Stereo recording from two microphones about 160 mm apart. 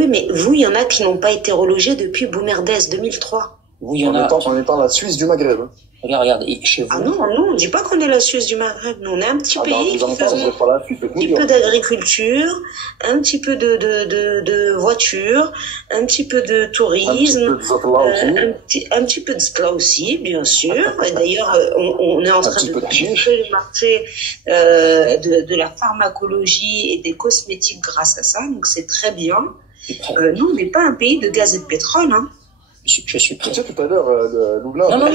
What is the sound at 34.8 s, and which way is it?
Speech, 30° right (ahead or behind).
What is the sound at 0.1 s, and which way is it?
Speech, 30° right (ahead or behind).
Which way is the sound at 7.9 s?
30° right (ahead or behind).